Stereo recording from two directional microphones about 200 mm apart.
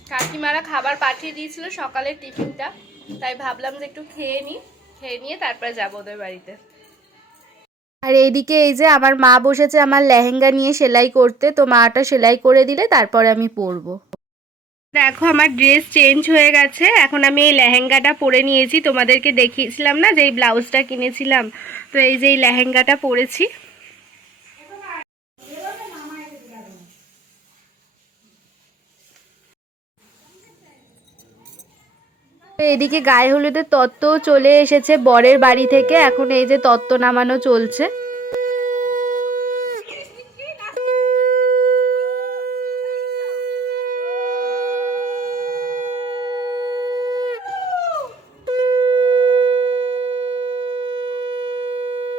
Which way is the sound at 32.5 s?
15° right (ahead or behind).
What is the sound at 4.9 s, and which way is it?
A woman's voice, centre (ahead or behind).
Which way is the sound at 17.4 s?
10° left (ahead or behind).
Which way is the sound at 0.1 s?
Centre (ahead or behind).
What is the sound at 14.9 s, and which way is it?
Speech, 5° left (ahead or behind).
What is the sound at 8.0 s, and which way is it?
Speech, 15° right (ahead or behind).